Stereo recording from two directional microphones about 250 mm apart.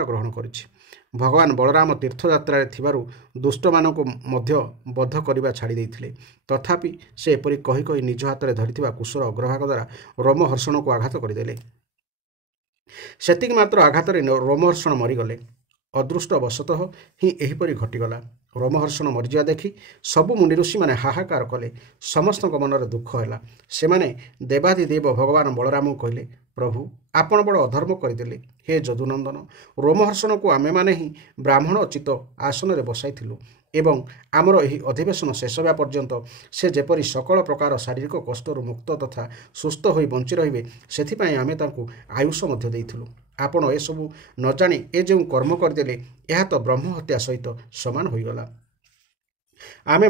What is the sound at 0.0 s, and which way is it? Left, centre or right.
Speech, right.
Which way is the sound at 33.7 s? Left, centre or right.
Right.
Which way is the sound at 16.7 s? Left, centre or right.
Right.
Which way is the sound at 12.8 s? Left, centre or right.
Right.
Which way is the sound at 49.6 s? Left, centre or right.
Right.